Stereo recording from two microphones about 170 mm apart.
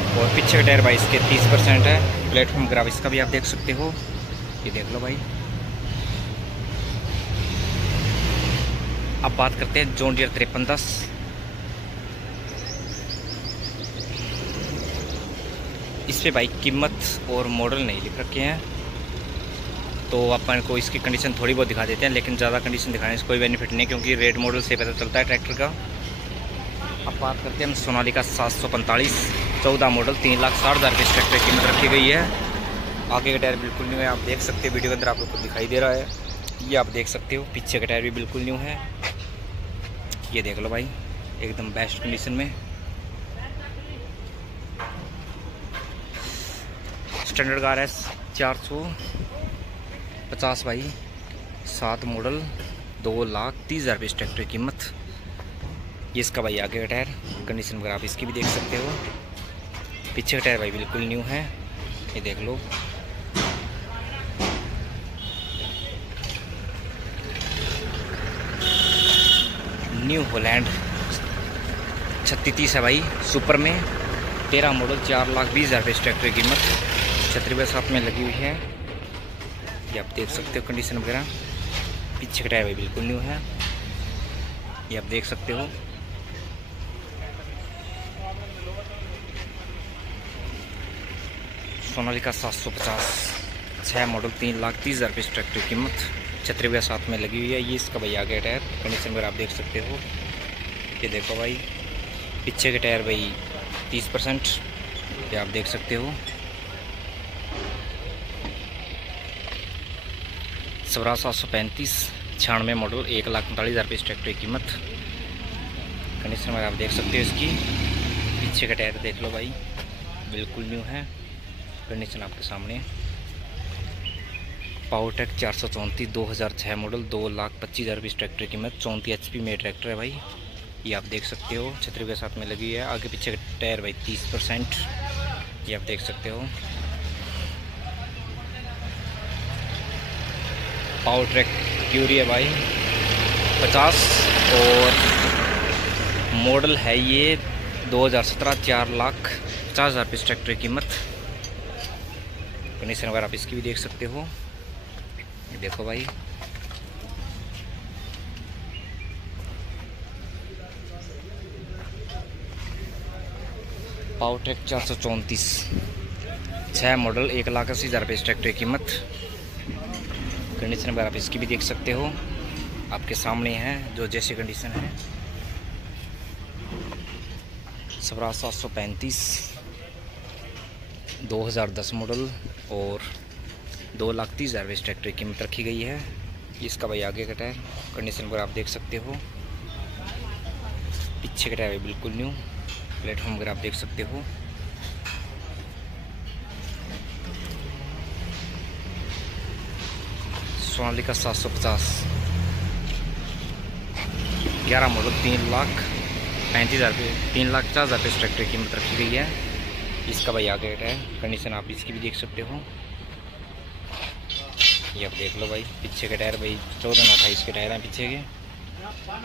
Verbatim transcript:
और पीछे का टायर भाई इसके तीस परसेंट है। प्लेटफॉर्म ग्राफ इसका भी आप देख सकते हो, ये देख लो भाई। अब बात करते हैं जॉन डियर तिरपन दस। इस पे भाई कीमत और मॉडल नहीं लिख रखे हैं, तो अपन को इसकी कंडीशन थोड़ी बहुत दिखा देते हैं, लेकिन ज़्यादा कंडीशन दिखाने से कोई बेनिफिट नहीं, क्योंकि रेट मॉडल से पता चलता है ट्रैक्टर का। अब बात करते हैं हम सोनालिका सात सौ पैंतालीस चौदह मॉडल, तीन लाख साठ हज़ार रुपये इस ट्रैक्टर की कीमत रखी गई है। आगे का टायर बिल्कुल न्यू है, आप देख सकते हो, वीडियो के अंदर आप लोग को दिखाई दे रहा है, ये आप देख सकते हो। पीछे का टायर भी बिल्कुल न्यू है, ये देख लो भाई, एकदम बेस्ट कंडीशन में। स्टैंडर्ड कार है चार सौ पचास भाई, सात मॉडल, दो लाख तीस हज़ार रुपये इस ट्रैक्टर की कीमत। ये इसका भाई आगे का टायर कंडीशन वगैरह आप इसकी भी देख सकते हो। पीछे का टायर भाई बिल्कुल न्यू है, ये देख लो। न्यू हॉलैंड छत्तीस तीस है भाई, सुपर में, तेरह मॉडल, चार लाख बीस हज़ार रुपये इस ट्रैक्टर की कीमत। छतरी के साथ में लगी हुई है, ये आप देख सकते हो कंडीशन वगैरह। पीछे का टायर भाई बिल्कुल न्यू है, ये आप देख सकते हो। सोनालिका सात सौ पचास छः मॉडल, तीन लाख तीस हज़ार रुपये इस ट्रैक्टर की कीमत। छतरी के साथ में लगी हुई है, ये इसका भाई आगे टायर कंडीशन वगैरह आप देख सकते हो, ये देखो भाई। पीछे के टायर भाई तीस परसेंट, ये आप देख सकते हो। स्वराज सात सौ पैंतीस छियानवे मॉडल, एक लाख उनतालीस हज़ार रुपये इस ट्रैक्टर की कीमत। कंडीशन में आप देख सकते हो इसकी। पीछे का टायर देख लो भाई, बिल्कुल न्यू है, कंडीशन आपके सामने। पावरटेक चार सौ चौंतीस दो हज़ार छः मॉडल, दो लाख पच्चीस हज़ार रुपये इस ट्रैक्टर की कीमत। चौंतीस एच पी में ट्रैक्टर है भाई, ये आप देख सकते हो। छतरी के साथ में लगी है, आगे पीछे का टायर भाई तीस परसेंट, ये आप देख सकते हो। पावर ट्रैक क्यूरी है भाई पचास, और मॉडल है ये दो हज़ार सत्रह, चार लाख पचास हज़ार रुपये इस ट्रैक्टर की कीमत। कंडीशन वगैरह आप इसकी भी देख सकते हो, ये देखो भाई। पावर ट्रैक चार सौ चौंतीस छः मॉडल, एक लाख अस्सी हज़ार रुपये इस ट्रैक्टर की कीमत। कंडीशन वगैरह आप इसकी भी देख सकते हो, आपके सामने है जो जैसी कंडीशन है। स्वराज सात सौ पैंतीस दो हज़ार दस मॉडल, और दो लाख तीस हज़ार रुपये इस ट्रैक्टर की कीमत रखी गई है। इसका भाई आगे का टायर कंडीशन वगैरह आप देख सकते हो। पीछे का टायर बिल्कुल न्यू, प्लेटफॉर्म वगैरह आप देख सकते हो। सोनालिका सात सौ पचास ग्यारह मॉडल, तीन लाख पैंतीस हज़ार रुपये तीन लाख पचास हज़ार रुपये इस ट्रैक्टर की कीमत रखी गई है। इसका भाई आगे है कंडीशन आप इसकी भी देख सकते हो, ये आप देख लो भाई। पीछे के टायर भाई चौदह नौ अट्ठाईस के टायर हैं पीछे के।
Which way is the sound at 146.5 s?
15° left (ahead or behind).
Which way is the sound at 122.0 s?
Centre (ahead or behind).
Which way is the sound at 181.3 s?
25° left (ahead or behind).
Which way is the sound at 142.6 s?
60° left (ahead or behind).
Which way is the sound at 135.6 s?
Centre (ahead or behind).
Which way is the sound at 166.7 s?
10° left (ahead or behind).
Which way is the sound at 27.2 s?
15° left (ahead or behind).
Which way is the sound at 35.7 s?
Centre (ahead or behind).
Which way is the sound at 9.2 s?
10° left (ahead or behind).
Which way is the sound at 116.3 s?
5° left (ahead or behind).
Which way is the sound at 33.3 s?
Centre (ahead or behind).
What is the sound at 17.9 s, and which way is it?
Speech, 10° left (ahead or behind).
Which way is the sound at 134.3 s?
15° left (ahead or behind).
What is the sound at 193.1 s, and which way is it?
Speech, 5° left (ahead or behind).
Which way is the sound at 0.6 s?
5° right (ahead or behind).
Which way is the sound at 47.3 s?
10° left (ahead or behind).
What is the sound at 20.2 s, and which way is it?
Speech, centre (ahead or behind).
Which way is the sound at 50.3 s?
20° left (ahead or behind).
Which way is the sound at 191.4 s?
Centre (ahead or behind).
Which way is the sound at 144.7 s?
10° left (ahead or behind).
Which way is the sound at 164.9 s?
15° left (ahead or behind).